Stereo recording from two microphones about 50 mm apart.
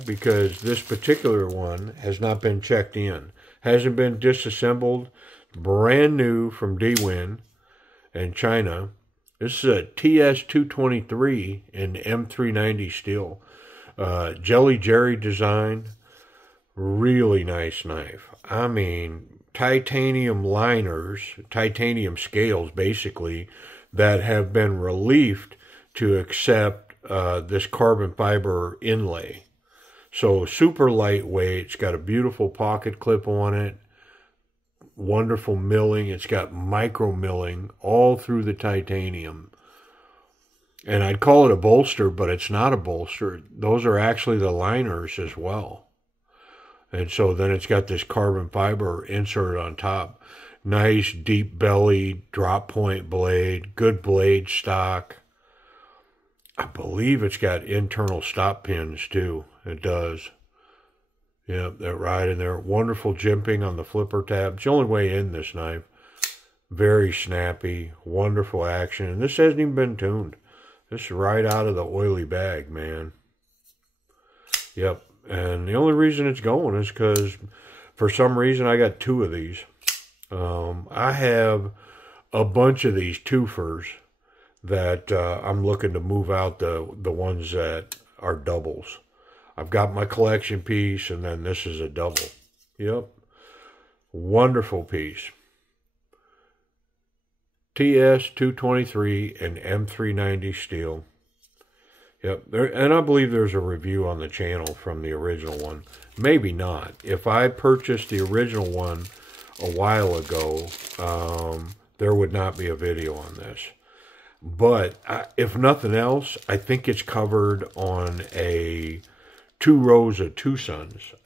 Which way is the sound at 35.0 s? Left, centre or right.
Right.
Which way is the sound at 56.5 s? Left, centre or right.
Right.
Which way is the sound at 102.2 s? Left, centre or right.
Right.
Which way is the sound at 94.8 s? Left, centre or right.
Right.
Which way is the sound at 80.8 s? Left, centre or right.
Right.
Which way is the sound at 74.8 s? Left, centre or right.
Right.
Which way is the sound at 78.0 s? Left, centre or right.
Right.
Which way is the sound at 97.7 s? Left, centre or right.
Right.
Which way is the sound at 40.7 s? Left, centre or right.
Right.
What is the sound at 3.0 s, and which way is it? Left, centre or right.
Speech, right.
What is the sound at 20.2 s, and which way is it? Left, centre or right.
Speech, right.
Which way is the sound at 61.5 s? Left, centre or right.
Centre.